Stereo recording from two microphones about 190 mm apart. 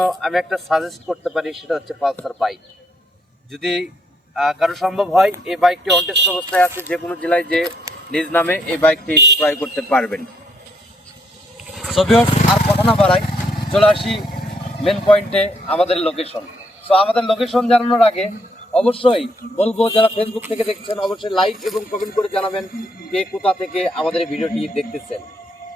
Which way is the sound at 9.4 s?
10° left (ahead or behind).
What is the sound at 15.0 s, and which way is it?
Speech, 35° left (ahead or behind).